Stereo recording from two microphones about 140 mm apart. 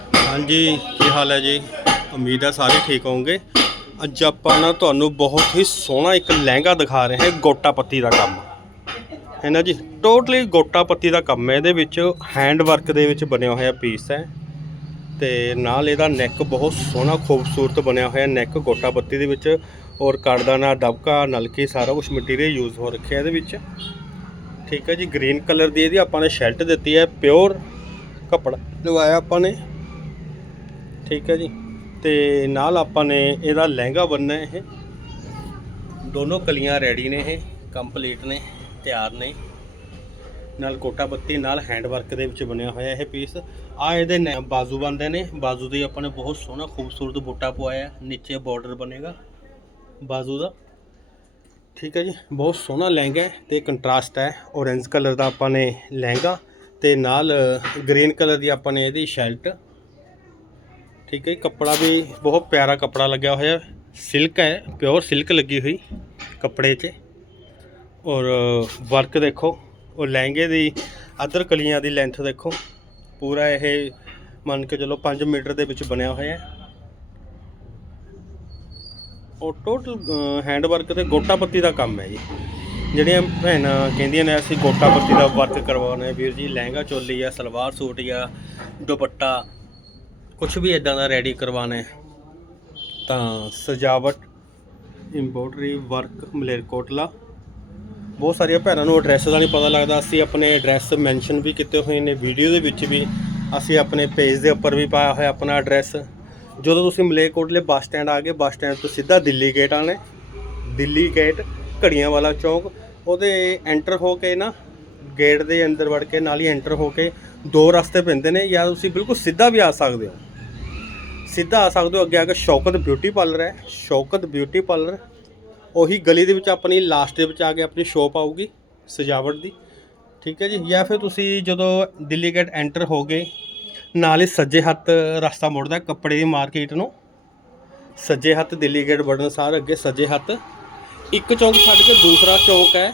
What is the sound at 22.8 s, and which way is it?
Speech, 15° left (ahead or behind).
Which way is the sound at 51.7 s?
20° left (ahead or behind).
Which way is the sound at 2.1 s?
5° left (ahead or behind).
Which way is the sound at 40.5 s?
20° right (ahead or behind).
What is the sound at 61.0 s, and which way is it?
Speech, 50° left (ahead or behind).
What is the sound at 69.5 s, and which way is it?
Speech, centre (ahead or behind).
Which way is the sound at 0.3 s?
15° right (ahead or behind).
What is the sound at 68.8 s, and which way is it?
Speech, 5° right (ahead or behind).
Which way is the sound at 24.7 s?
10° left (ahead or behind).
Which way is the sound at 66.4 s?
15° left (ahead or behind).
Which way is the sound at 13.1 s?
Centre (ahead or behind).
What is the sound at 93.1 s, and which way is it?
Speech, 35° left (ahead or behind).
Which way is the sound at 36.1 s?
20° right (ahead or behind).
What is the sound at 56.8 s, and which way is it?
Speech, 30° left (ahead or behind).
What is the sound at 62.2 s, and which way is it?
Speech, 15° left (ahead or behind).